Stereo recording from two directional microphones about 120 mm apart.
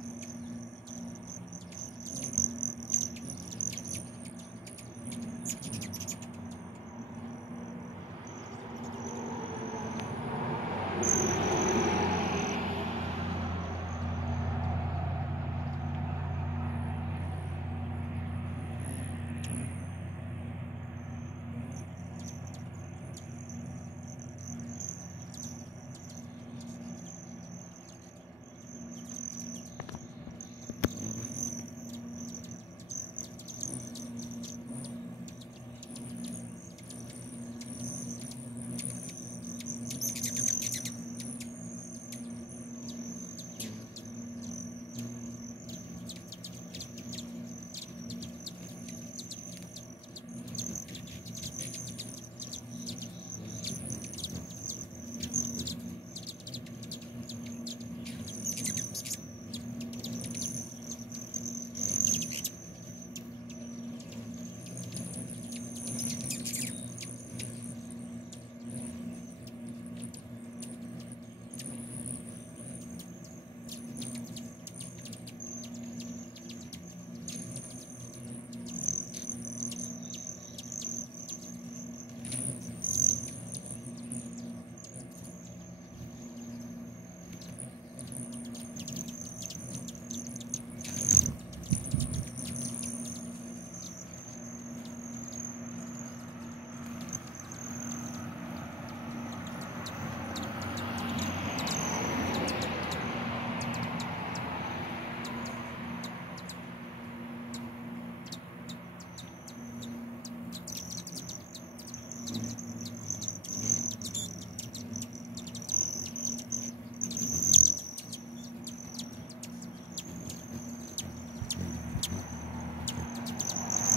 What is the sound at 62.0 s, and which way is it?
Owl, 50° right (ahead or behind).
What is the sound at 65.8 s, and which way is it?
Cricket, 5° right (ahead or behind).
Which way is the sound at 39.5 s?
Centre (ahead or behind).